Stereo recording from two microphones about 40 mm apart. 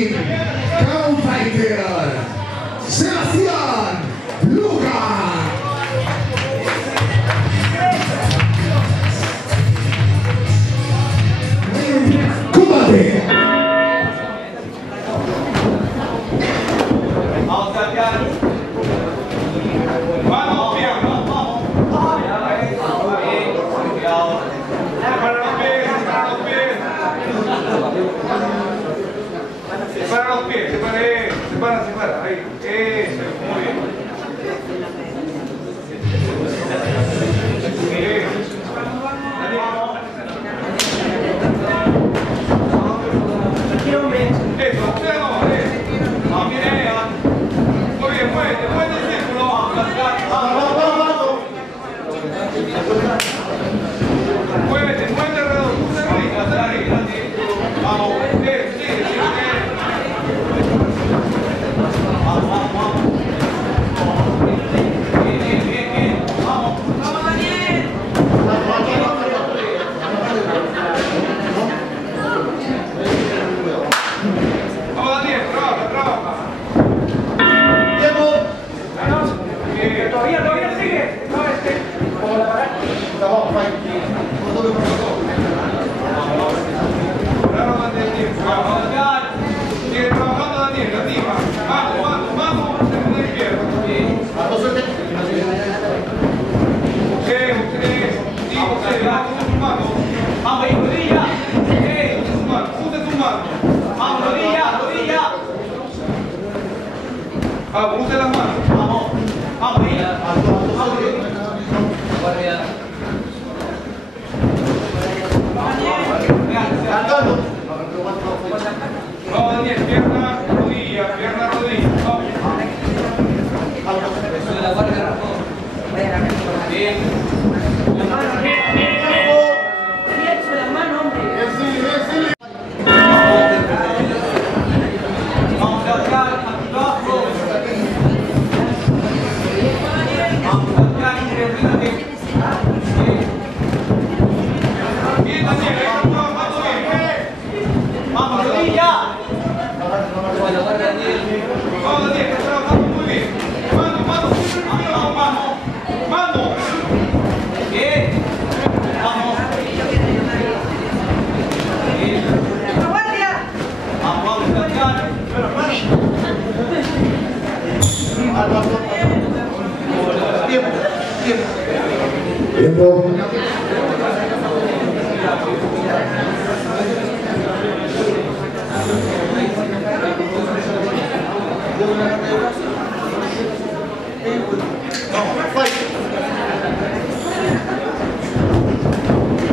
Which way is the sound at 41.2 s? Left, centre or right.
Centre.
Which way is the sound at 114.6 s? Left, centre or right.
Centre.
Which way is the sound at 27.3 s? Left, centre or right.
Centre.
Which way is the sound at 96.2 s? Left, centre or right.
Centre.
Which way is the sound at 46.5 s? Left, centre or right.
Right.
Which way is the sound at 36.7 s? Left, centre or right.
Centre.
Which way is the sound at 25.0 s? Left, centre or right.
Right.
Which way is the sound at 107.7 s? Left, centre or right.
Centre.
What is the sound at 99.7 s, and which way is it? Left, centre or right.
Music, centre.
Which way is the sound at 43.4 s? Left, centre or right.
Centre.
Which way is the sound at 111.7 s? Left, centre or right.
Centre.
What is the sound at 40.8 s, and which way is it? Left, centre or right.
Whip, centre.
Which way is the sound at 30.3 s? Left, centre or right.
Right.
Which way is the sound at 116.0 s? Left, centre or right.
Centre.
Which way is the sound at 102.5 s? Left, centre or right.
Centre.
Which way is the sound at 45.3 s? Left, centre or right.
Centre.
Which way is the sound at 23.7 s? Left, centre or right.
Centre.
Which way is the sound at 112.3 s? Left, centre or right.
Centre.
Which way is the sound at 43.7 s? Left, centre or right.
Centre.